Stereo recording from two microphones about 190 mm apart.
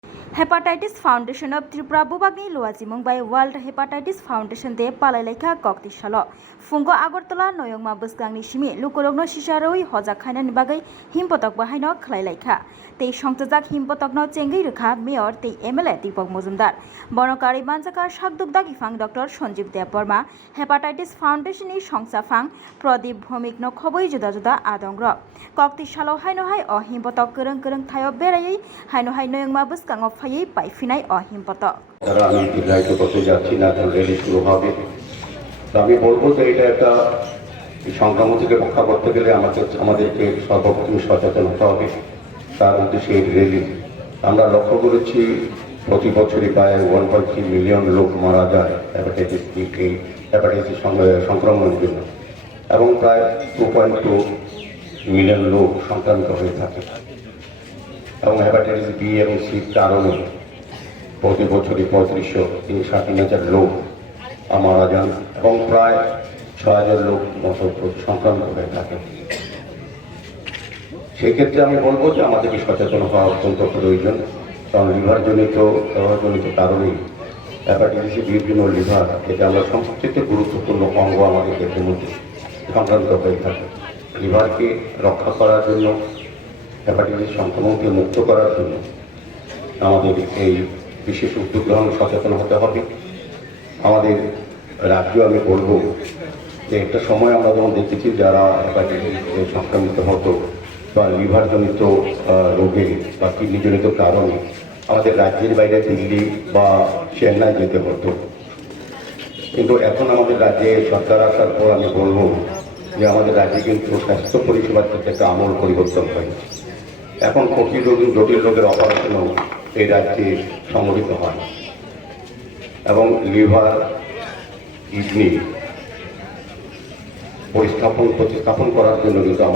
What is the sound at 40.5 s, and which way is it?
A man's voice, 60° right (ahead or behind).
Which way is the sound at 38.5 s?
60° right (ahead or behind).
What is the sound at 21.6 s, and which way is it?
A woman's voice, 15° right (ahead or behind).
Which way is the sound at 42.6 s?
60° right (ahead or behind).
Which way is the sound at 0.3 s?
15° right (ahead or behind).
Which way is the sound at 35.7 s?
60° right (ahead or behind).